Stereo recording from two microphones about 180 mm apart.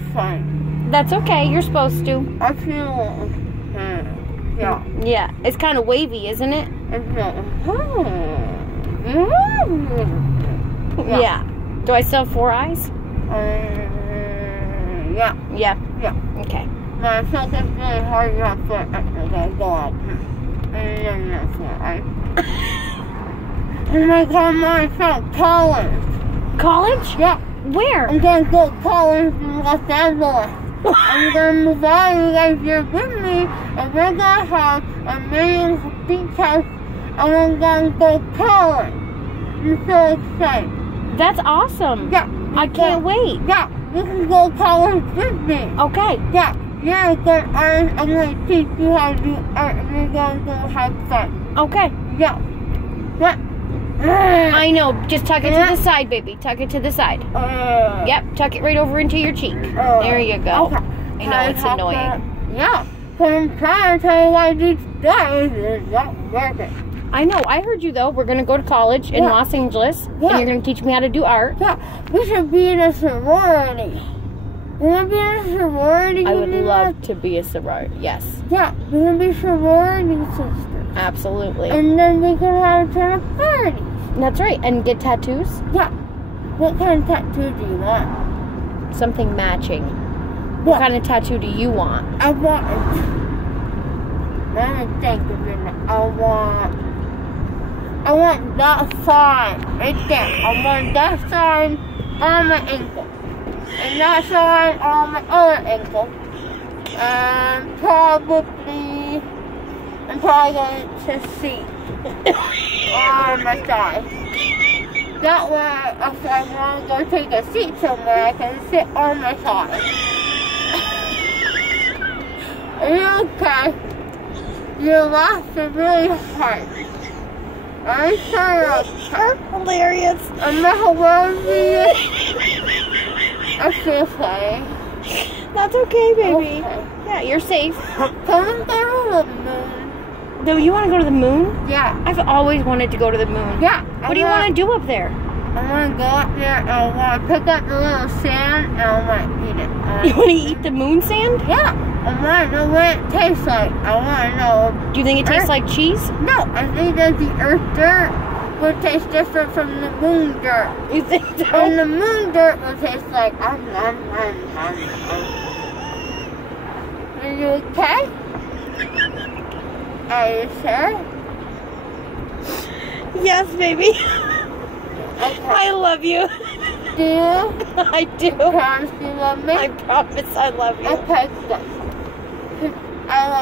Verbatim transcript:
fine. That's okay. You're supposed to. I feel... Uh, yeah. Yeah. It's kind of wavy, isn't it? Yeah. Yeah. Do I still have four eyes? Uh, yeah. Yeah? Yeah. Okay. But I feel like it's really hard to have four eyes. Oh, God. And then you have four eyes. Oh, my God, Mom, I found college. College? Yeah. Where? I'm going to go to college in Los Angeles. I'm going to move out, you guys here with me, and we're going to have a million beach house, and we're going to go to college. I'm so excited. That's awesome. Yeah. I can't go, wait. Yeah. You can go to college with me. Okay. Yeah. Yeah, good art. I'm going to teach you how to do art, and we're going to go have fun. Okay. Yeah. Yeah. I know. Just tuck it yeah. to the side, baby. Tuck it to the side. Uh, yep. Tuck it right over into your cheek. Uh, there you go. Okay. I know I it's annoying. To, yeah. Because I'm trying to tell you why these days is not working. I know. I heard you, though. We're going to go to college in yeah. Los Angeles. Yeah. And you're going to teach me how to do art. Yeah. We should be in a sorority. You want to be in a sorority? I would love that? to be a sorority. Yes. Yeah. We're going to be sorority sisters. Absolutely. And then we can have a ton of parties. That's right. And get tattoos? Yeah. What kind of tattoo do you want? Something matching. What, what kind of tattoo do you want? I want it. Let me think of it. I want... I want that sign right there. I want that sign on my ankle. And that sign on my other ankle. And probably... I'm probably going to see on my side. That way, if I want to go take a seat somewhere, I can sit on my side. Are you okay? You're laughing really hard. I'm sure you're okay. Hilarious. I'm not hilarious. I feel sorry. That's okay, baby. Okay. Yeah, you're safe. Come go to the moon. Do you want to go to the moon? Yeah. I've always wanted to go to the moon. Yeah. What I do you want to do up there? I want to go up there and I want to pick up the little sand and I want to eat it. Uh, you want to eat the moon sand? Yeah. I want to know what it tastes like. I want to know. Do you think it tastes Earth? like cheese? No. I think that the Earth dirt will taste different from the moon dirt. You think so? And the moon dirt will taste like um, um, um, um, um. Are you okay? Are you sure? Yes, baby. Okay. I love you. Do you? I do. You promise you love me? I promise I love you. Okay, good. I love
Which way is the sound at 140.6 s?
25° left (ahead or behind).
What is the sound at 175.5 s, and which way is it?
Speech, 35° left (ahead or behind).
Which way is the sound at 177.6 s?
35° left (ahead or behind).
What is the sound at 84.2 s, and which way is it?
A woman's voice, 25° left (ahead or behind).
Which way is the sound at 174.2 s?
30° left (ahead or behind).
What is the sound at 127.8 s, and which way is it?
Speech, 15° left (ahead or behind).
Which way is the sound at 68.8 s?
35° left (ahead or behind).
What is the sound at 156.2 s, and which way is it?
Speech, 20° left (ahead or behind).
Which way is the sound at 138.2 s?
20° left (ahead or behind).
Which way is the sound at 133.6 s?
20° left (ahead or behind).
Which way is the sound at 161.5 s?
20° left (ahead or behind).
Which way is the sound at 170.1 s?
10° left (ahead or behind).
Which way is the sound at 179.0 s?
20° left (ahead or behind).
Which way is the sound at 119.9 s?
25° left (ahead or behind).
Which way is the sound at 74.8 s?
30° left (ahead or behind).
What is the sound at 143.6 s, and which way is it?
Speech, 15° left (ahead or behind).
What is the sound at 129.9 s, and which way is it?
Speech, 25° left (ahead or behind).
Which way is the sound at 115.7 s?
20° left (ahead or behind).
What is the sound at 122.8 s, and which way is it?
Speech, 20° left (ahead or behind).